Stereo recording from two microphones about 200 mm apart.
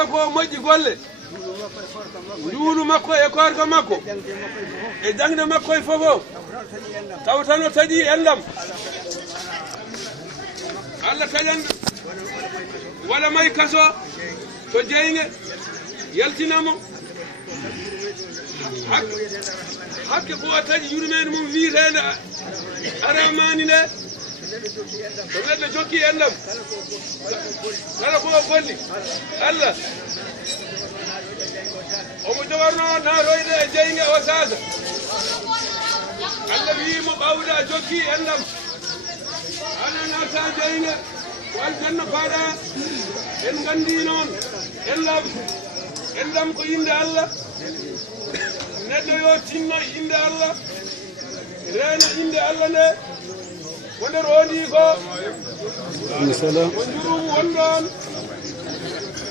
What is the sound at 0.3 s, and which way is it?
A man's voice, 15° left (ahead or behind).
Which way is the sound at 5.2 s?
10° right (ahead or behind).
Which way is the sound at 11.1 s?
75° right (ahead or behind).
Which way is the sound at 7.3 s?
15° right (ahead or behind).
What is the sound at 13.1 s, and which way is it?
A man's voice, 60° right (ahead or behind).